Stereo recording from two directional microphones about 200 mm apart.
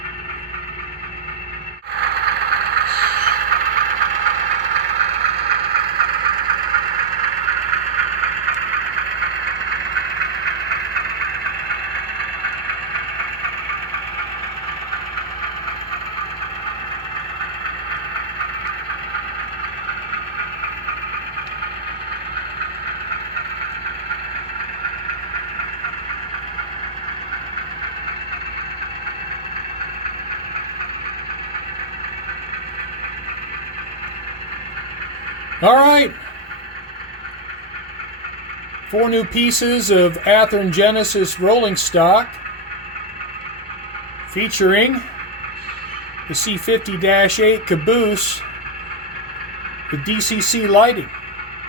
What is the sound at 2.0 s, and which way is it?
Vehicle, 55° right (ahead or behind).